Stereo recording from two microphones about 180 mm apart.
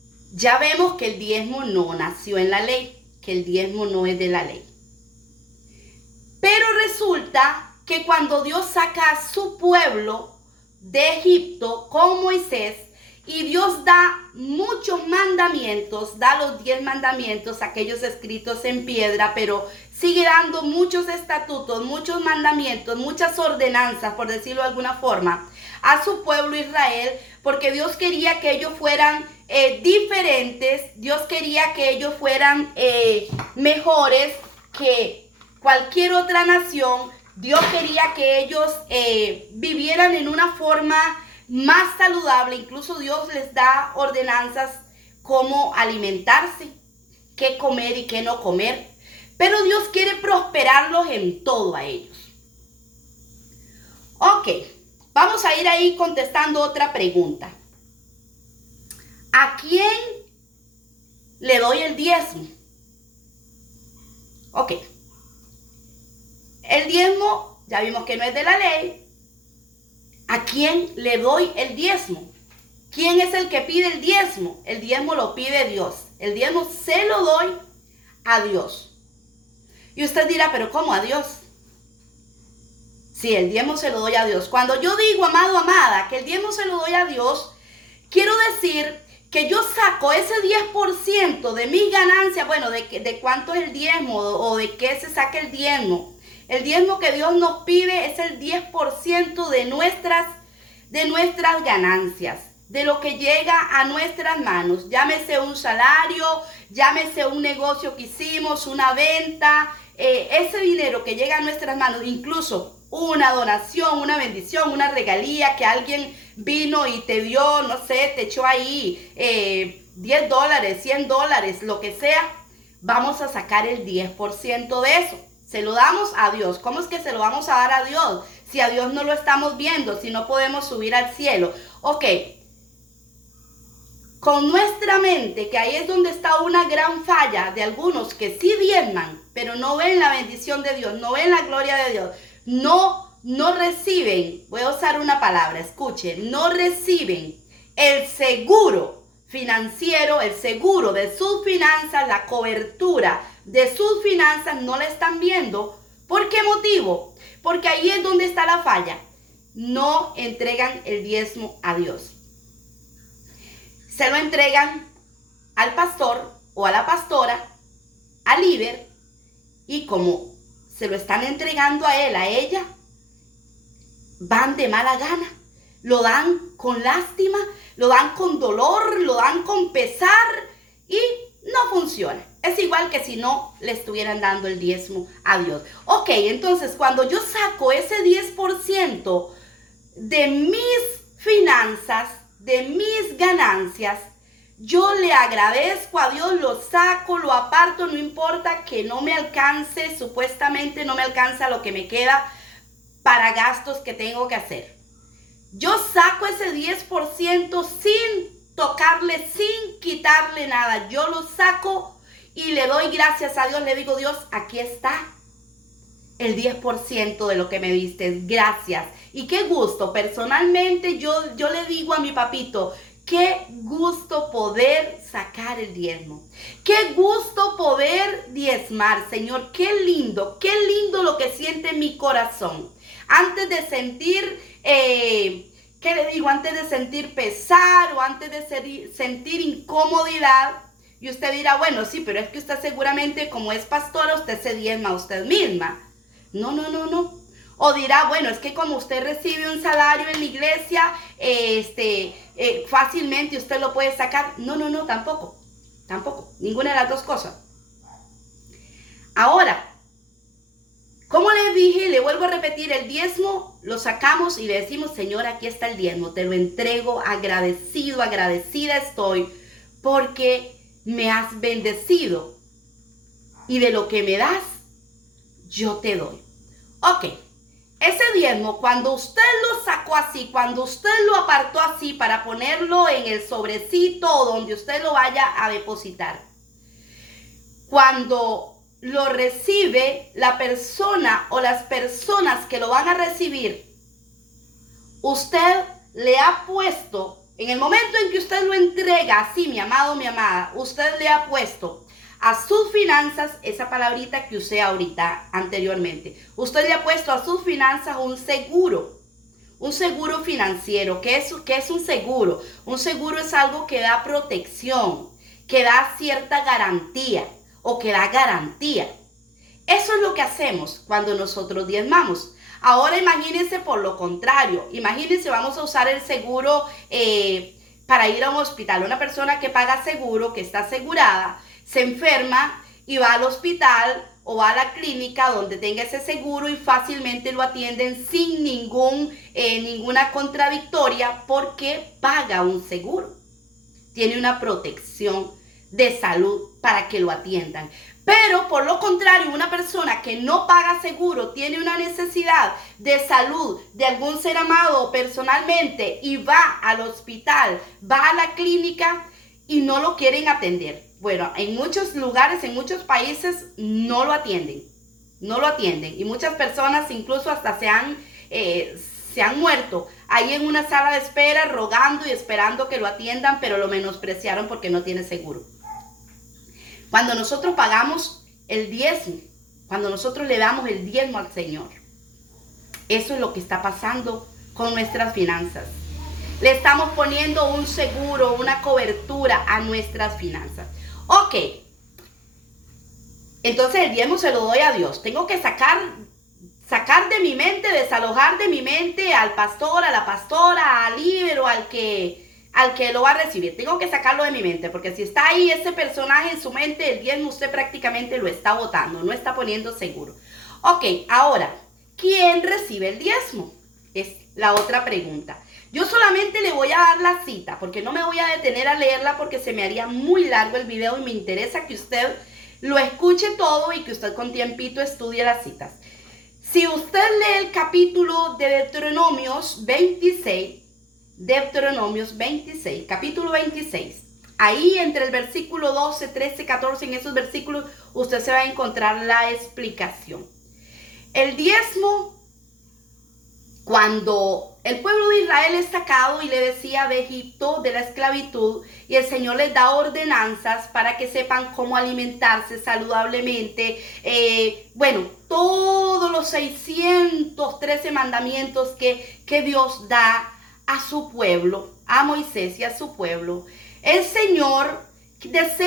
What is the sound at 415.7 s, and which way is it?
A woman's voice, centre (ahead or behind).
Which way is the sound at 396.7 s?
5° right (ahead or behind).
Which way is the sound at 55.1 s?
Centre (ahead or behind).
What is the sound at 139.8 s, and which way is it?
A woman's voice, centre (ahead or behind).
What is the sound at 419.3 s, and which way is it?
A woman's voice, centre (ahead or behind).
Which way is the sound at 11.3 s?
5° right (ahead or behind).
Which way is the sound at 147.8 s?
5° right (ahead or behind).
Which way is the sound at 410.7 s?
55° right (ahead or behind).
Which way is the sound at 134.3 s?
Centre (ahead or behind).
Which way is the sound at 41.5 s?
Centre (ahead or behind).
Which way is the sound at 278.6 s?
Centre (ahead or behind).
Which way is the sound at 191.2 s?
Centre (ahead or behind).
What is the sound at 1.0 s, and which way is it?
A woman's voice, centre (ahead or behind).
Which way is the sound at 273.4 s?
5° right (ahead or behind).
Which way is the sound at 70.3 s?
Centre (ahead or behind).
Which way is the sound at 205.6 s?
Centre (ahead or behind).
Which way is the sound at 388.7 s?
5° right (ahead or behind).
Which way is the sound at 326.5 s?
Centre (ahead or behind).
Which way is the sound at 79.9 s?
Centre (ahead or behind).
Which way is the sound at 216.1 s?
Centre (ahead or behind).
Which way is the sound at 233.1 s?
Centre (ahead or behind).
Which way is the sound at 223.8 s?
Centre (ahead or behind).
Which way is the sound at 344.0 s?
Centre (ahead or behind).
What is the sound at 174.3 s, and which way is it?
A woman's voice, centre (ahead or behind).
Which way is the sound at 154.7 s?
Centre (ahead or behind).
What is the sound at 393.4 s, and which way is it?
Speech, 5° right (ahead or behind).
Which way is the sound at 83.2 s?
Centre (ahead or behind).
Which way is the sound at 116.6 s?
Centre (ahead or behind).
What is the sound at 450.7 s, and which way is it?
A woman's voice, centre (ahead or behind).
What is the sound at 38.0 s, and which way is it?
A woman's voice, centre (ahead or behind).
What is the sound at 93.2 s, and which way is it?
A woman's voice, centre (ahead or behind).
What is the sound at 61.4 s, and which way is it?
A woman's voice, centre (ahead or behind).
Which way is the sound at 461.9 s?
5° right (ahead or behind).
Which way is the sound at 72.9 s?
Centre (ahead or behind).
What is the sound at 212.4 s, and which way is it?
Speech, 5° right (ahead or behind).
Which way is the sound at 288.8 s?
5° right (ahead or behind).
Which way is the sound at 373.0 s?
Centre (ahead or behind).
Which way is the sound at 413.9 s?
5° right (ahead or behind).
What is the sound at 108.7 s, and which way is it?
A woman's voice, centre (ahead or behind).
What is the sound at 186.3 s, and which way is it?
A woman's voice, centre (ahead or behind).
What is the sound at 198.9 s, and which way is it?
A woman's voice, centre (ahead or behind).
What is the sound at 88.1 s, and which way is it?
A woman's voice, centre (ahead or behind).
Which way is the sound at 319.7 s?
Centre (ahead or behind).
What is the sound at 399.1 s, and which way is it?
A woman's voice, 5° right (ahead or behind).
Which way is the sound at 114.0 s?
Centre (ahead or behind).